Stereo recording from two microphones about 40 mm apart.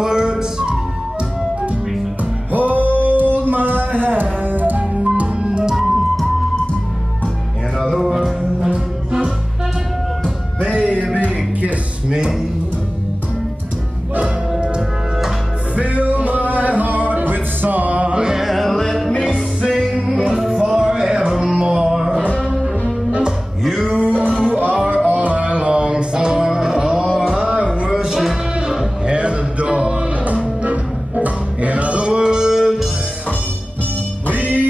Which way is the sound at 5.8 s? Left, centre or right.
Centre.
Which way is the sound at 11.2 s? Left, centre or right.
Right.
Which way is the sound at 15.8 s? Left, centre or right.
Right.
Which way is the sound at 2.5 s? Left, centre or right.
Right.